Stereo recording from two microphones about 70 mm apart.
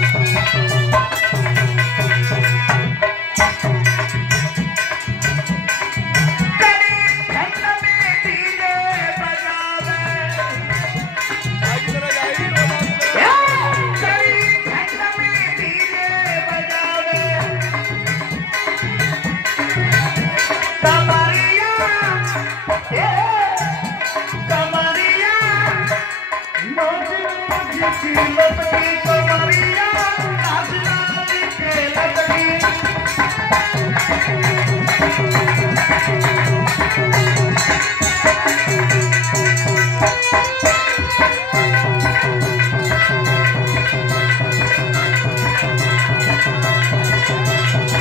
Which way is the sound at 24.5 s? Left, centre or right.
Right.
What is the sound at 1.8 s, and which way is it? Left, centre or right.
Music, right.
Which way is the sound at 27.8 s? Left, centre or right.
Right.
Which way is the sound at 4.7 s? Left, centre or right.
Right.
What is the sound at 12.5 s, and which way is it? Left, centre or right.
Music, centre.